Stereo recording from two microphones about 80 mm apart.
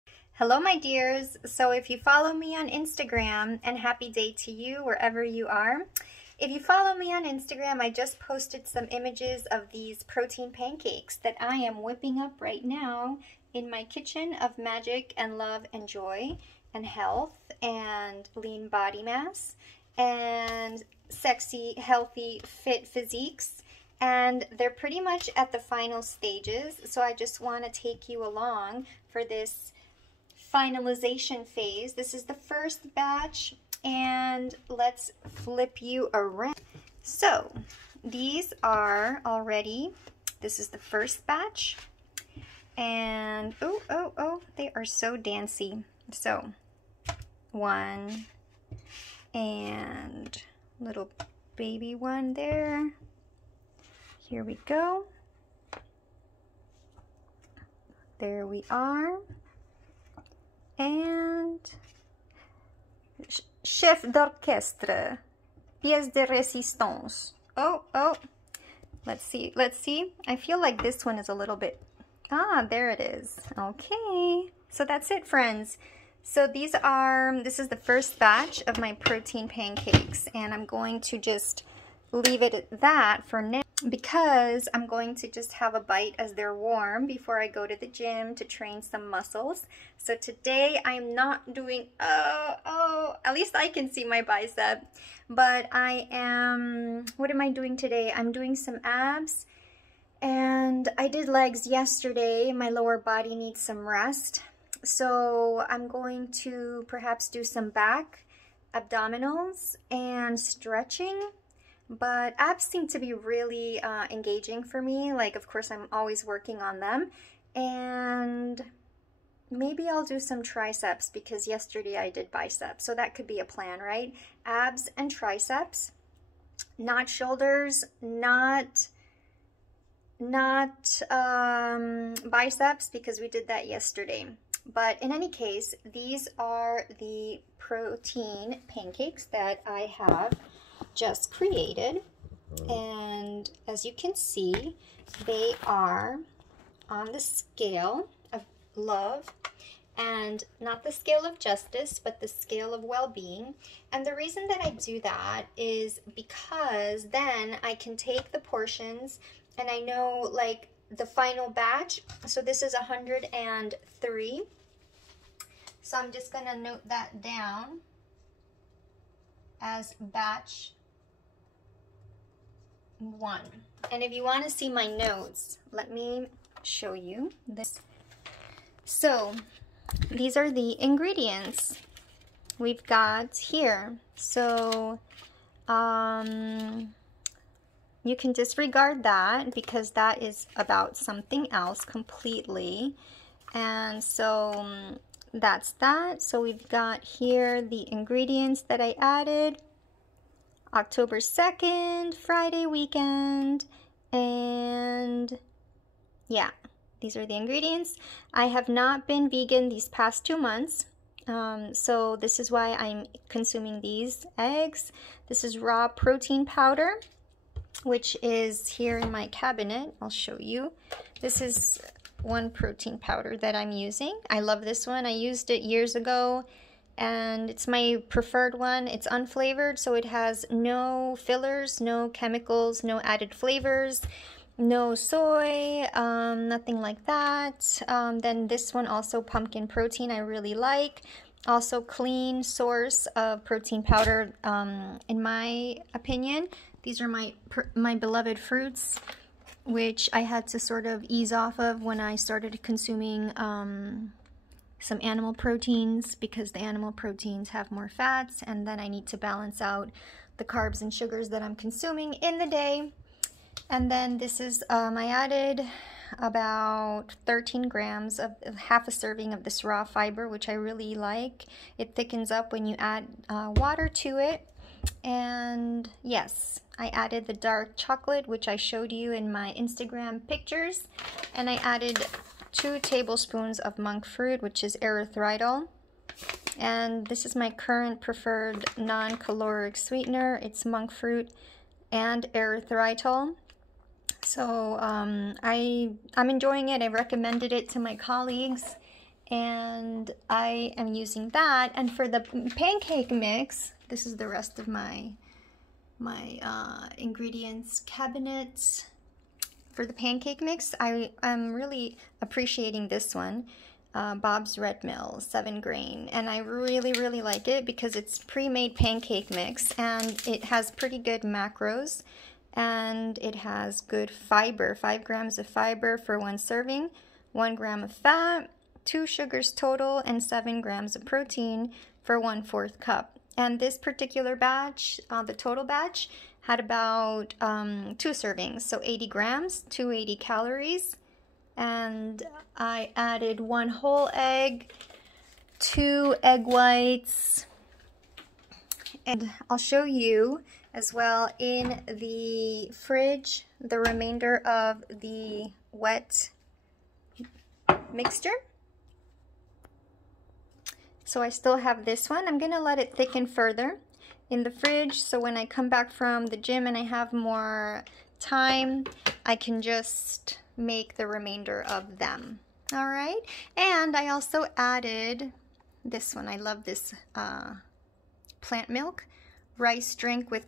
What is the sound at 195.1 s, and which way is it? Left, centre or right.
Speech, left.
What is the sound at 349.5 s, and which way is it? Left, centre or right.
Speech, right.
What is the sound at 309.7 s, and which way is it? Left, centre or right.
Speech, centre.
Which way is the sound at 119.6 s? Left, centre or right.
Right.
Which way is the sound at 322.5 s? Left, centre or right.
Left.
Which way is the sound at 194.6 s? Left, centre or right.
Centre.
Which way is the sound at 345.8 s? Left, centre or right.
Right.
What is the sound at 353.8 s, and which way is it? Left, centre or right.
Speech, right.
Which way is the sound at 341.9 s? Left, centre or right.
Centre.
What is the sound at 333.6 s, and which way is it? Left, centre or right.
A woman's voice, left.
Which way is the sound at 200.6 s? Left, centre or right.
Left.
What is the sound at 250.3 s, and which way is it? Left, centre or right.
A woman's voice, right.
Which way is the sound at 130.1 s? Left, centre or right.
Right.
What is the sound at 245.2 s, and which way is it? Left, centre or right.
Speech, centre.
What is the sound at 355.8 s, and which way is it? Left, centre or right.
Speech, centre.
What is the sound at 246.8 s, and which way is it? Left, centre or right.
A woman's voice, right.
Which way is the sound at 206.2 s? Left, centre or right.
Left.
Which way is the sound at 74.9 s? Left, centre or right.
Centre.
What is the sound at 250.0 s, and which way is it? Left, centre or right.
Speech, centre.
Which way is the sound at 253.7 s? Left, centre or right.
Right.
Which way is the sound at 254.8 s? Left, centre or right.
Centre.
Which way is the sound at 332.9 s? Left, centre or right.
Left.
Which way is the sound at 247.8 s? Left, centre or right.
Right.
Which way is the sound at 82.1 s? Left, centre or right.
Right.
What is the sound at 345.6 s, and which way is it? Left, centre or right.
Speech, right.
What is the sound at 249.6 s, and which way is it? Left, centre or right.
Speech, centre.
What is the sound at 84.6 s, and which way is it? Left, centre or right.
Speech, right.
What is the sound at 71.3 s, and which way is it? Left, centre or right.
Speech, right.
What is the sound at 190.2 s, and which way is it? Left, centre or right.
Speech, left.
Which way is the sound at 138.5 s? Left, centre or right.
Right.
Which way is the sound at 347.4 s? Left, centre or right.
Centre.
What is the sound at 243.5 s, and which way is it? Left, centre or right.
A woman's voice, right.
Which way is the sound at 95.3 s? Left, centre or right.
Right.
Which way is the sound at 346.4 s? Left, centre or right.
Right.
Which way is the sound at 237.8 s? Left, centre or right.
Centre.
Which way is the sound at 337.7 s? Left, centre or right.
Centre.